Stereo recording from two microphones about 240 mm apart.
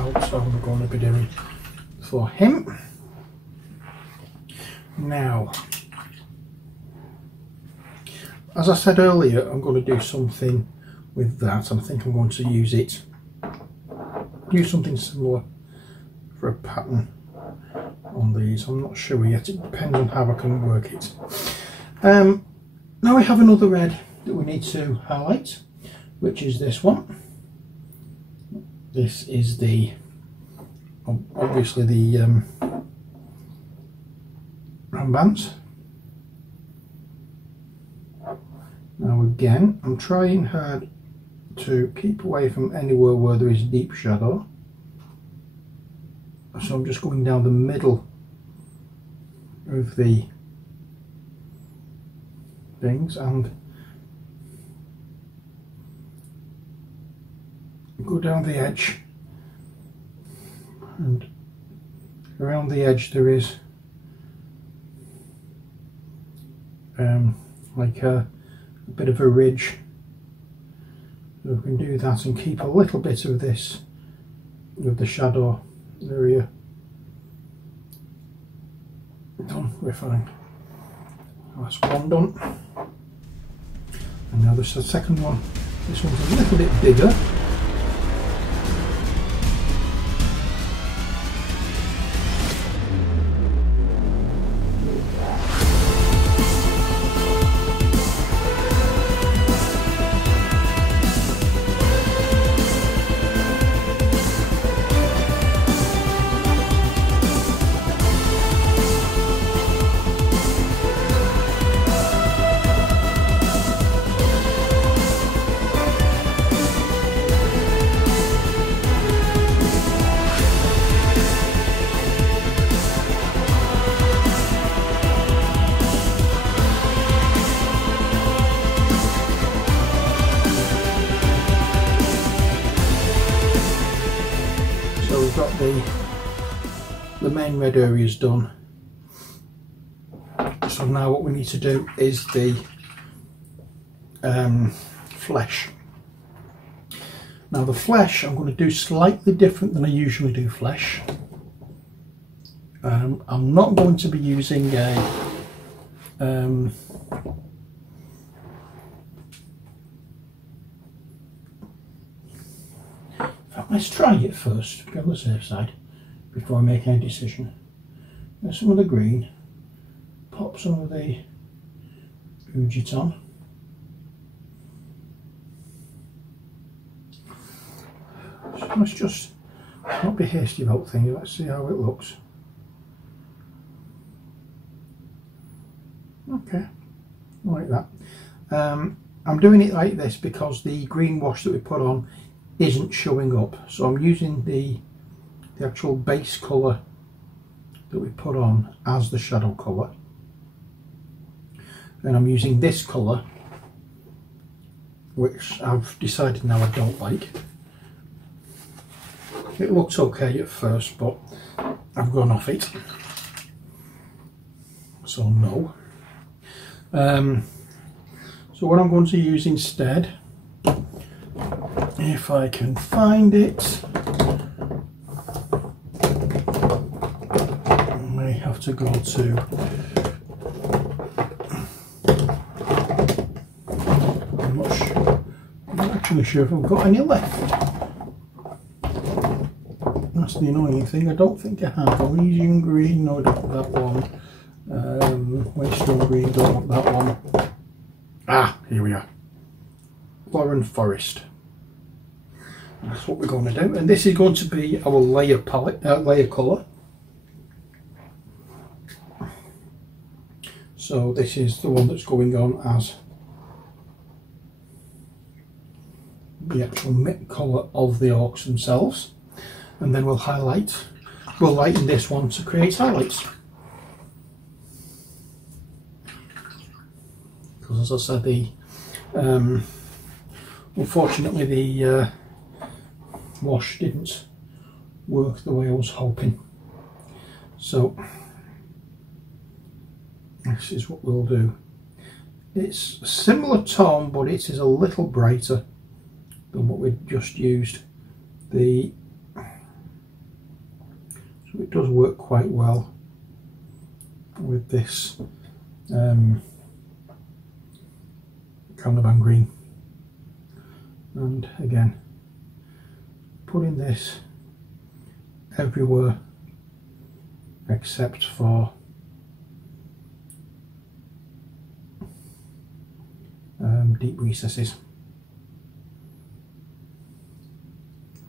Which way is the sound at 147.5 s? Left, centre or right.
Centre.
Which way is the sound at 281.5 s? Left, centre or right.
Centre.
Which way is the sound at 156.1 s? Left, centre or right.
Centre.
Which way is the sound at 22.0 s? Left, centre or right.
Centre.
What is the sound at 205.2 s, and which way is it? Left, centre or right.
Speech, centre.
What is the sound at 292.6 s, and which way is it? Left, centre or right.
Speech, centre.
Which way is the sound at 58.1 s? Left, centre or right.
Centre.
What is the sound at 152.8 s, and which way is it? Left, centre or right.
Speech, centre.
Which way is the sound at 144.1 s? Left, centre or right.
Centre.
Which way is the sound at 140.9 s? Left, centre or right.
Centre.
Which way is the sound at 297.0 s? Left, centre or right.
Centre.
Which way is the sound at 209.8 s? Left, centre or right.
Centre.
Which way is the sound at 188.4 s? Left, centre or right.
Centre.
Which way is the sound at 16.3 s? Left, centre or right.
Centre.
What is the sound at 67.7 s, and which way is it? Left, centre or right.
Speech, centre.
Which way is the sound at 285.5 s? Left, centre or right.
Left.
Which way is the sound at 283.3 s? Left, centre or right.
Left.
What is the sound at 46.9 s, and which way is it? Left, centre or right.
Speech, centre.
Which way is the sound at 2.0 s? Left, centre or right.
Centre.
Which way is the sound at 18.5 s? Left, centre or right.
Centre.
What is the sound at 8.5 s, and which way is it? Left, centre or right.
Speech, centre.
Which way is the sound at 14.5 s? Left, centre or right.
Centre.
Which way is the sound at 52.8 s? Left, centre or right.
Centre.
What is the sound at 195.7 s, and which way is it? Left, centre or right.
Speech, centre.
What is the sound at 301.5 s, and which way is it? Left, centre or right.
Speech, centre.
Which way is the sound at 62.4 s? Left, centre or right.
Centre.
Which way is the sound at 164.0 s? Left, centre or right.
Left.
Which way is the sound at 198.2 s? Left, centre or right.
Centre.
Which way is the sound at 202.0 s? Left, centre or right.
Centre.